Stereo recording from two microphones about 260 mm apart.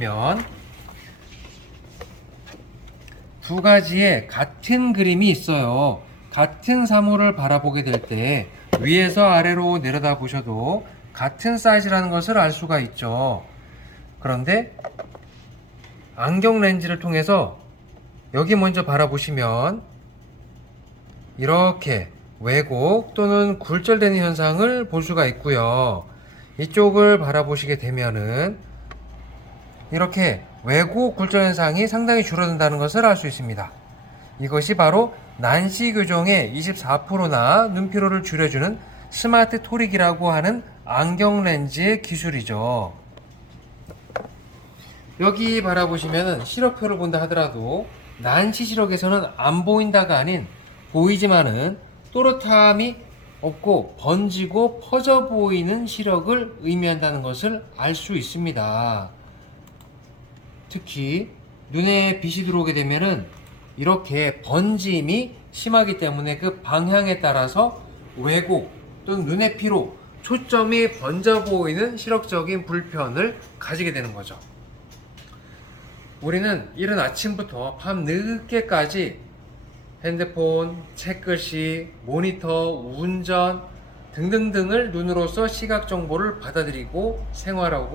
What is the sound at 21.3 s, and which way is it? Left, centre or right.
Speech, centre.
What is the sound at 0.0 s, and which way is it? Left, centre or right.
Speech, centre.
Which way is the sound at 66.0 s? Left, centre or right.
Centre.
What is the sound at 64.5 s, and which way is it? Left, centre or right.
Speech, centre.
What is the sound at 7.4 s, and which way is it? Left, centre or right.
Speech, centre.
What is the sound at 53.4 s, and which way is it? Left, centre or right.
Speech, left.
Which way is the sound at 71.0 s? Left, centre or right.
Centre.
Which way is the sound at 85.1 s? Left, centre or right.
Centre.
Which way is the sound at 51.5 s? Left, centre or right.
Left.